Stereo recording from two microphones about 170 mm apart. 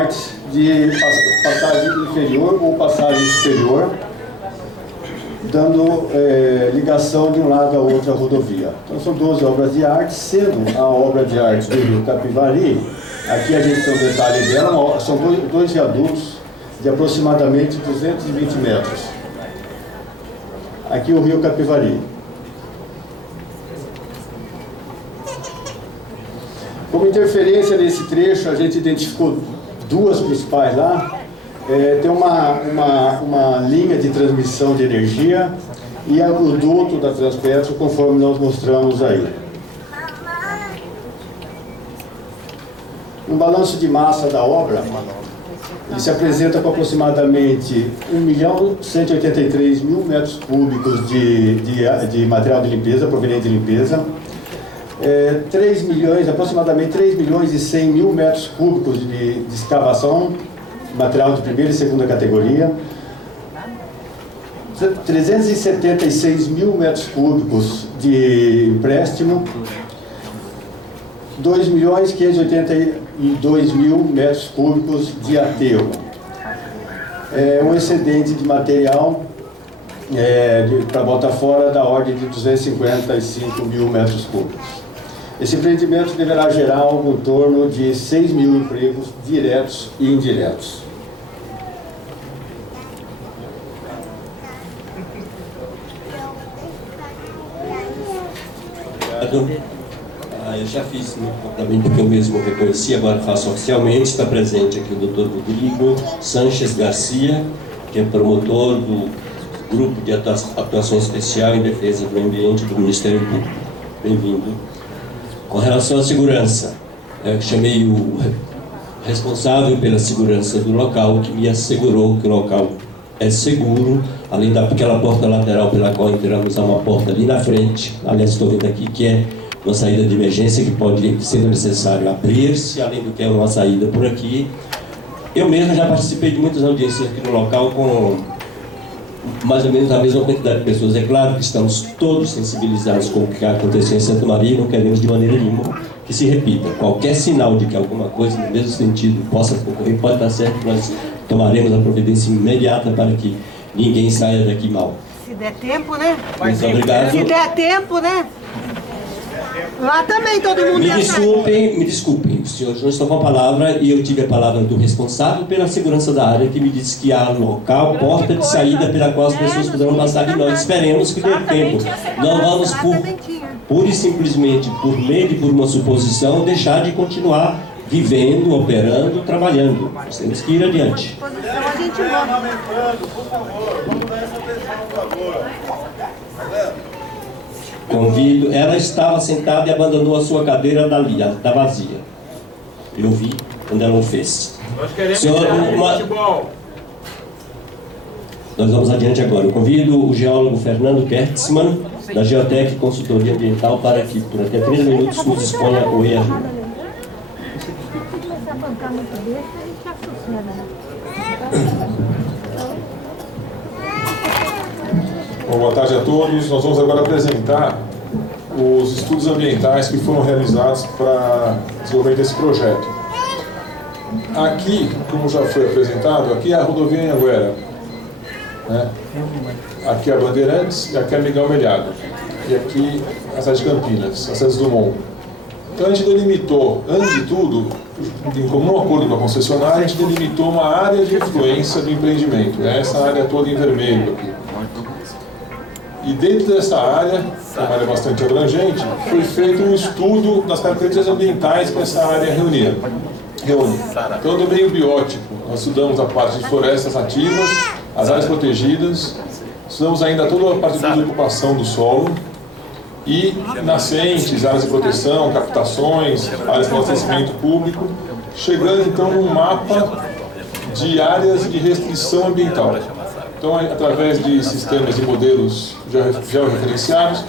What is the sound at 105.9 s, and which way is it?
Speech, centre (ahead or behind).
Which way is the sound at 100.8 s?
Centre (ahead or behind).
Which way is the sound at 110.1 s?
Centre (ahead or behind).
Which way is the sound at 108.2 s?
40° left (ahead or behind).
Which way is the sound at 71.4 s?
Centre (ahead or behind).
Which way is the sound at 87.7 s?
Centre (ahead or behind).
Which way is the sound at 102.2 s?
Centre (ahead or behind).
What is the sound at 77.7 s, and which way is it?
Speech, centre (ahead or behind).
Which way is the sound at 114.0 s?
Centre (ahead or behind).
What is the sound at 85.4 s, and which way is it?
Speech, centre (ahead or behind).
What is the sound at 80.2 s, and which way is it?
Speech, centre (ahead or behind).